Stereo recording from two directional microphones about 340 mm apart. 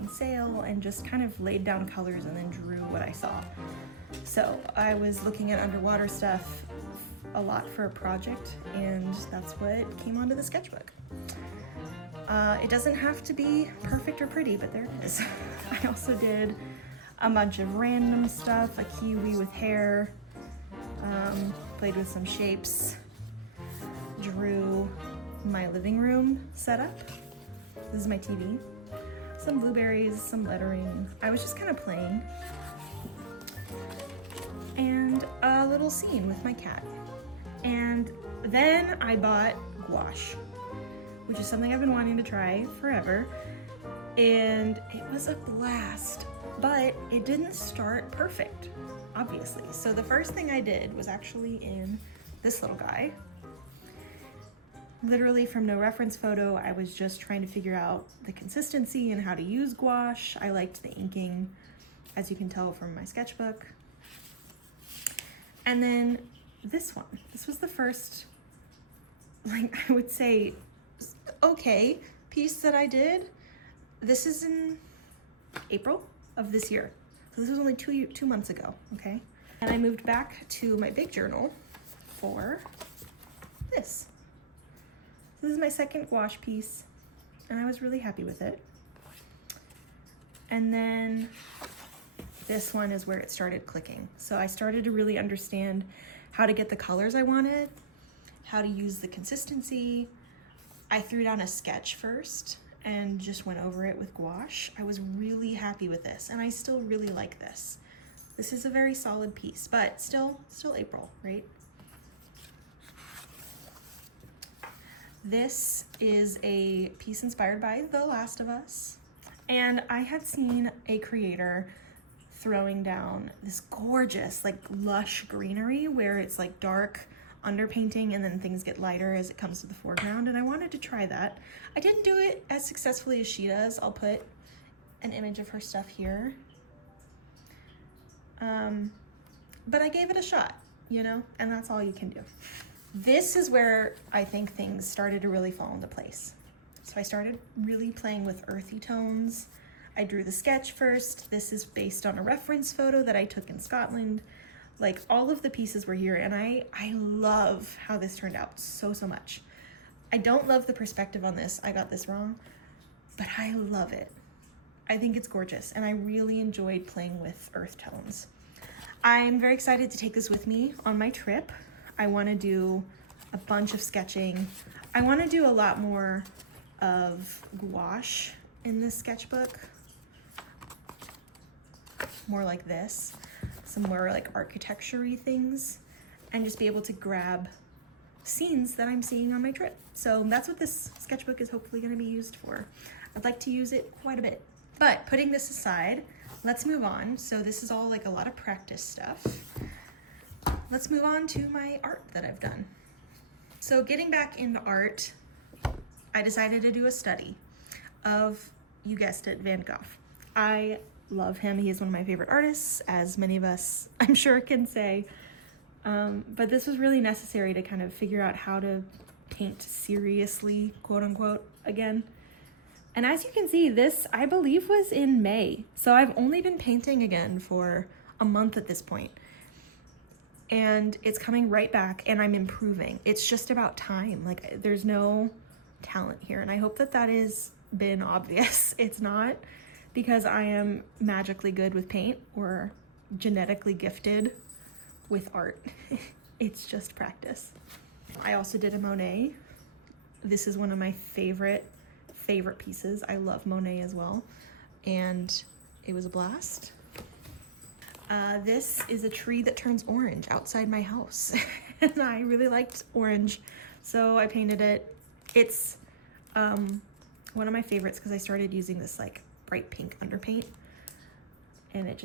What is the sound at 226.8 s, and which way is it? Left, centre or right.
A woman's voice, right.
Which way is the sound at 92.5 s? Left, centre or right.
Right.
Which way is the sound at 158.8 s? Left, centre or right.
Right.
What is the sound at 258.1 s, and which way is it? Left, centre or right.
Speech, right.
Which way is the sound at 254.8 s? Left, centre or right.
Right.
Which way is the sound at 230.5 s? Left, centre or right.
Right.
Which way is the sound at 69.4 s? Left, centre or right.
Right.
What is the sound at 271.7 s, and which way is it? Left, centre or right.
Speech, right.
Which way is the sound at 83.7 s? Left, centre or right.
Right.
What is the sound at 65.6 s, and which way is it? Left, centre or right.
A woman's voice, right.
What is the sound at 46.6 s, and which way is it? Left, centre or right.
A woman's voice, right.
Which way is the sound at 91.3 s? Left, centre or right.
Centre.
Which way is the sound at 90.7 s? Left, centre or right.
Right.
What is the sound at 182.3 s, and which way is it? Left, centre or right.
A woman's voice, right.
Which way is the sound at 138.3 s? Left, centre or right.
Right.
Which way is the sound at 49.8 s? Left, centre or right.
Right.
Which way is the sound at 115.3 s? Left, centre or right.
Right.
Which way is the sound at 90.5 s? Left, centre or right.
Right.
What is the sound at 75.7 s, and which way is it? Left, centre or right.
Speech, right.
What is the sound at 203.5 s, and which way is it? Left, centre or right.
A woman's voice, right.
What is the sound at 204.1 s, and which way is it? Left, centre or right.
A woman's voice, right.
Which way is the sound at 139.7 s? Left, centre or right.
Right.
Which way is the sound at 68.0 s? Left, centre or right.
Right.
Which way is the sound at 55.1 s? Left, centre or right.
Right.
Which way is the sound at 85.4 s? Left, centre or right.
Right.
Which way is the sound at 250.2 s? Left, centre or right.
Right.